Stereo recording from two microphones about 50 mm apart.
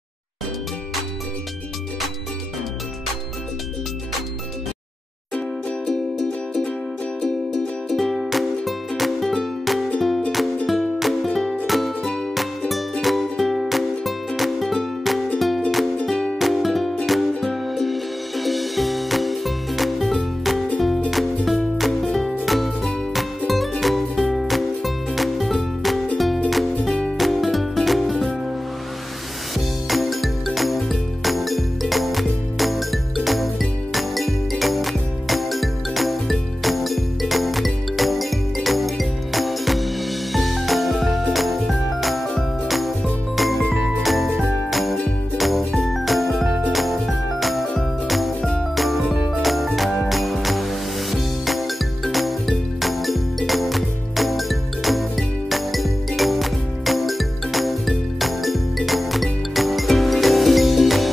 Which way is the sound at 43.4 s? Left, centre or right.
Centre.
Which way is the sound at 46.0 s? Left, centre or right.
Centre.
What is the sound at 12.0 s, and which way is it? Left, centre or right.
Music, centre.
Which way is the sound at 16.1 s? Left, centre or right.
Centre.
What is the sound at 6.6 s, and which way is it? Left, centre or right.
Music, left.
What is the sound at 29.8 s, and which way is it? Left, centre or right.
Music, centre.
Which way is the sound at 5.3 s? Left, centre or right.
Centre.